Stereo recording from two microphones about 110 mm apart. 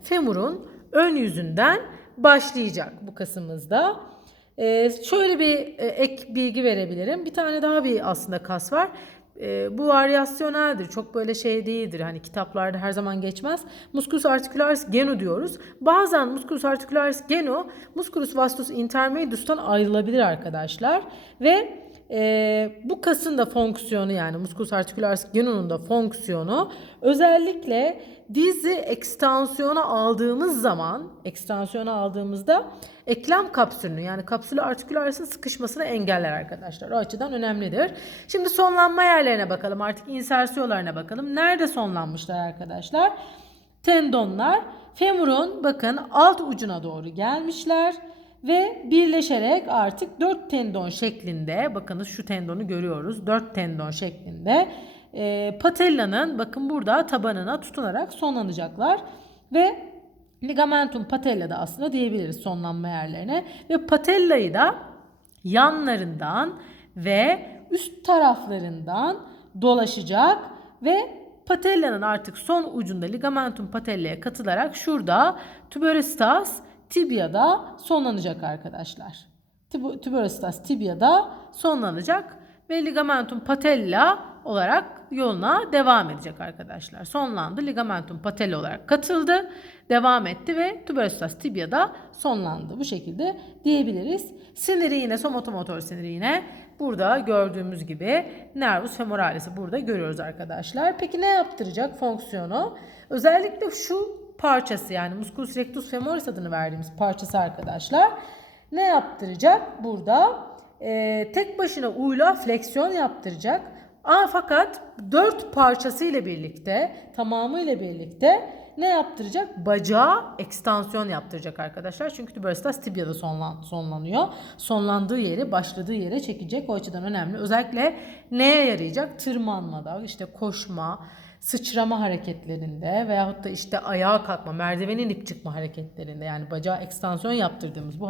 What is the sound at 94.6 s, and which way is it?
A woman's voice, 35° right (ahead or behind).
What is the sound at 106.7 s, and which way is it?
A woman's voice, 45° right (ahead or behind).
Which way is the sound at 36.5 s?
40° right (ahead or behind).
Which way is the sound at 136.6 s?
50° right (ahead or behind).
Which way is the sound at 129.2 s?
60° right (ahead or behind).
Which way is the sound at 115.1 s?
35° right (ahead or behind).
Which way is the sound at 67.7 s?
50° right (ahead or behind).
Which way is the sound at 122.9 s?
50° right (ahead or behind).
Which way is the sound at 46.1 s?
30° right (ahead or behind).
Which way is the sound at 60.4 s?
55° right (ahead or behind).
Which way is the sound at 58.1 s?
60° right (ahead or behind).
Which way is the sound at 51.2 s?
20° right (ahead or behind).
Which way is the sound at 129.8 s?
45° right (ahead or behind).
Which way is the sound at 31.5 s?
70° right (ahead or behind).